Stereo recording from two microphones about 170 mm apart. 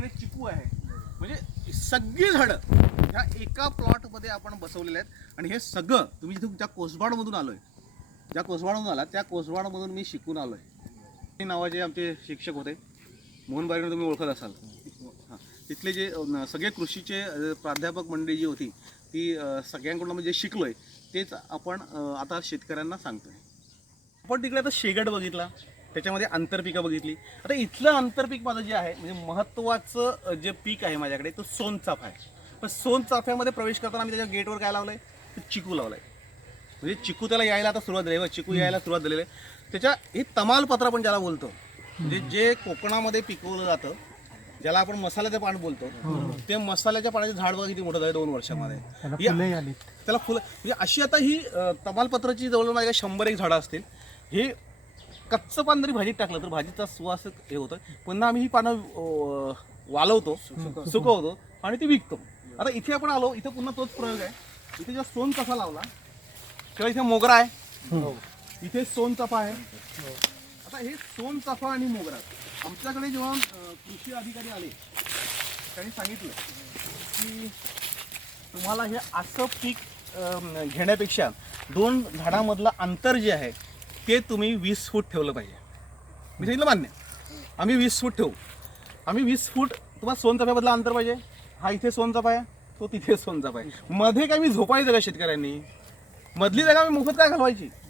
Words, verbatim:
चिकू आहे, म्हणजे सगळी झाडं ह्या एका प्लॉटमध्ये आपण बसवलेले आहेत. आणि हे सगळं तुम्ही जिथे ज्या कोसबाडमधून आलोय, ज्या कोसबाडमधून आला त्या कोसबाडमधून मी शिकून आलोय. हे नावाचे आमचे शिक्षक होते, मोहनबाईंना तुम्ही ओळखत असाल. हां, तिथले जे सगळे कृषीचे प्राध्यापक मंडळी जी होती ती सगळ्यांकडून म्हणजे शिकलोय तेच आपण आता शेतकऱ्यांना सांगतोय. आपण तिकडे आता शेगड बघितला, त्याच्यामध्ये आंतरपिकं बघितली. आता इथलं आंतरपीक माझं जे आहे म्हणजे महत्त्वाचं जे पीक आहे माझ्याकडे तो सोनचाफा आहे. पण सोनचाफ्यामध्ये प्रवेश करताना मी त्याच्या गेटवर काय लावलं आहे, तर चिकू लावलं आहे. म्हणजे चिकू त्याला यायला आता सुरुवात झाली, चिकू यायला सुरुवात झालेली आहे. त्याच्या हे तमालपत्र आपण ज्याला बोलतो, म्हणजे जे कोकणामध्ये पिकवलं जातं, ज्याला आपण मसाल्याचं पान बोलतो, ते मसाल्याच्या पानाचे झाड बघा किती मोठं झालं दोन वर्षामध्ये. त्याला फुलं म्हणजे अशी आता ही तमालपत्राची जवळ माझ्या शंभर एक झाडं असतील. हे कच्चं पान जरी भाजीत टाकलं तर भाजीचा सुवास हे होतं. पुन्हा आम्ही ही पानं वालवतो, सुकवतो आणि ती विकतो. आता इथे आपण आलो, इथे पुन्हा तोच प्रयोग आहे. इथे जेव्हा सोनचाफा लावला तेव्हा इथे मोगरा आहे, इथे सोनचाफा आहे. आता हे सोनचाफा आणि मोगरा आमच्याकडे जेव्हा कृषी अधिकारी आले त्यांनी सांगितलं की तुम्हाला हे असं पीक घेण्यापेक्षा दोन झाडामधलं अंतर जे आहे ते तुम्ही वीस फूट ठेवलं पाहिजे. मी सांगितलं मान्य, आम्ही वीस फूट ठेवू. आम्ही वीस फूट तुम्हाला सोनचाफ्यामधलं अंतर पाहिजे. हा इथे सोनचाफा आहे, तो तिथे सोनचाफा आहे. मध्ये काय मी झोपायचं का शेतकऱ्यांनी? मधली जागा मी मोफत काय घालवायची?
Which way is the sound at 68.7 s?
Centre (ahead or behind).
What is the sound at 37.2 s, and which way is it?
Speech, centre (ahead or behind).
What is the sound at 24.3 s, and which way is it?
Speech, 15° left (ahead or behind).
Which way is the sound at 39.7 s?
Centre (ahead or behind).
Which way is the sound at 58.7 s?
5° left (ahead or behind).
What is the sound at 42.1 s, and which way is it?
A man's voice, 35° left (ahead or behind).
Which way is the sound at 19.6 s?
5° right (ahead or behind).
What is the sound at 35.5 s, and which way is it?
Speech, 5° left (ahead or behind).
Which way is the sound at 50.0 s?
20° left (ahead or behind).